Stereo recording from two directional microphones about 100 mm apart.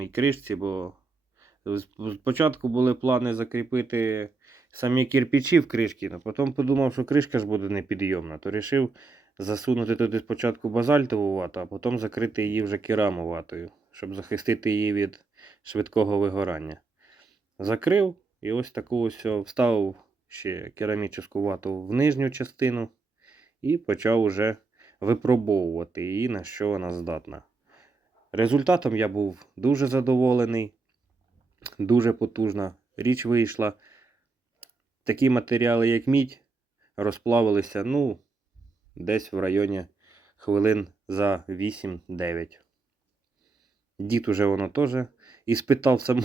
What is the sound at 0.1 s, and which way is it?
Speech, 20° right (ahead or behind).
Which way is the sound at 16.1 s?
20° right (ahead or behind).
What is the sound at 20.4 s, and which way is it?
Speech, 25° right (ahead or behind).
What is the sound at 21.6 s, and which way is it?
Speech, 15° right (ahead or behind).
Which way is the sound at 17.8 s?
15° right (ahead or behind).